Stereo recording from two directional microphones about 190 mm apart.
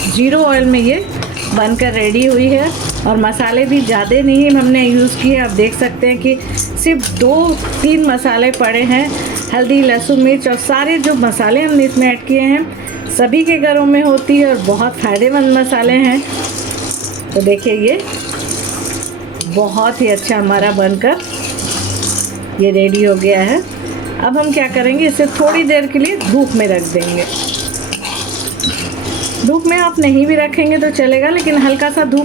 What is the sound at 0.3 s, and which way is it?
A woman's voice, 50° right (ahead or behind).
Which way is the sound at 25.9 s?
50° right (ahead or behind).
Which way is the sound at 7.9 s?
55° right (ahead or behind).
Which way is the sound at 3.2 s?
50° right (ahead or behind).